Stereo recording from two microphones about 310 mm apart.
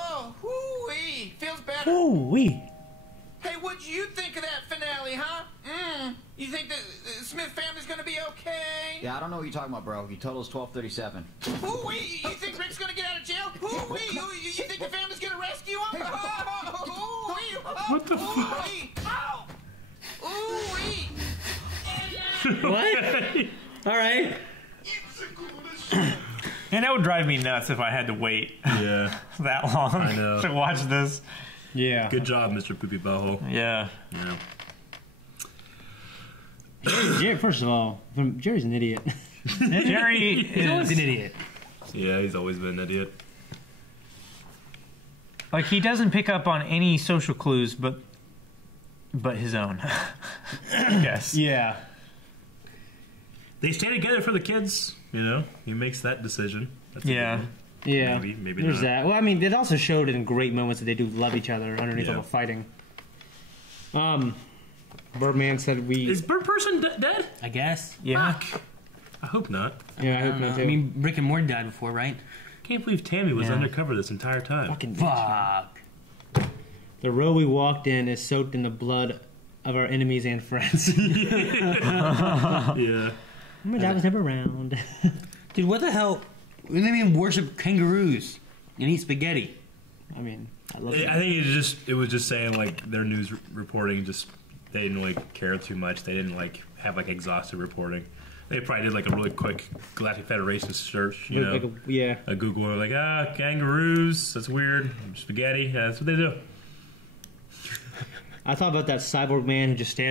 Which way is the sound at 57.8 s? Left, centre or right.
Left.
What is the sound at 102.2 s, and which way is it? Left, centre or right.
Speech, left.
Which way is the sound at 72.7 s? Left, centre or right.
Left.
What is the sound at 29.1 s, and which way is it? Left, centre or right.
A man's voice, centre.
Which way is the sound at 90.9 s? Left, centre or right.
Left.